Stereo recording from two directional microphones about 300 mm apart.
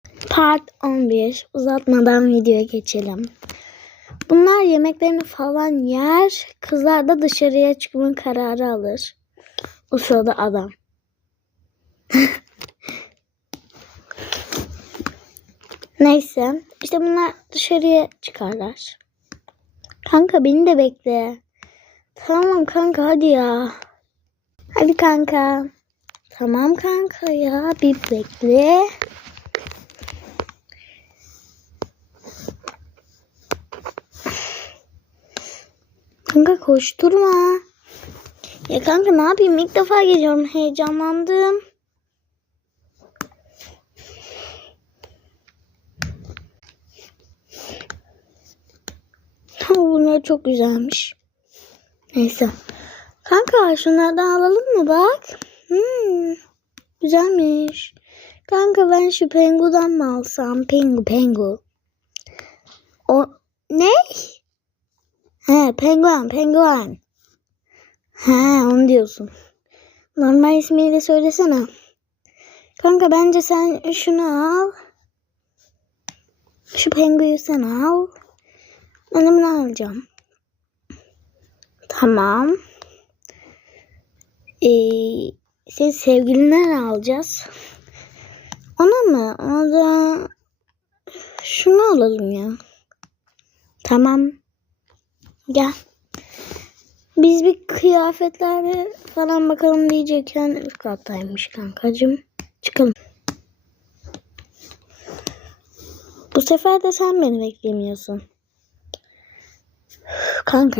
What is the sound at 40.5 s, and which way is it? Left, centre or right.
Child singing, centre.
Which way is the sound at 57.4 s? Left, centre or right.
Centre.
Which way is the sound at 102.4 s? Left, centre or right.
Centre.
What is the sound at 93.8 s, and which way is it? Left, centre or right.
A woman's voice, centre.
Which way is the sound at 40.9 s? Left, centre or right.
Centre.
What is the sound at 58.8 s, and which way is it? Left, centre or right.
A woman's voice, centre.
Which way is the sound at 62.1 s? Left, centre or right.
Centre.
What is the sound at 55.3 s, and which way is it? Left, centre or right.
Babbling, centre.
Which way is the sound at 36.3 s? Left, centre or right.
Centre.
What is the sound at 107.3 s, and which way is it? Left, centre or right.
Speech, left.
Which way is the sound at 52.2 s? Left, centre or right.
Left.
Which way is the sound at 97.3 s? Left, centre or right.
Centre.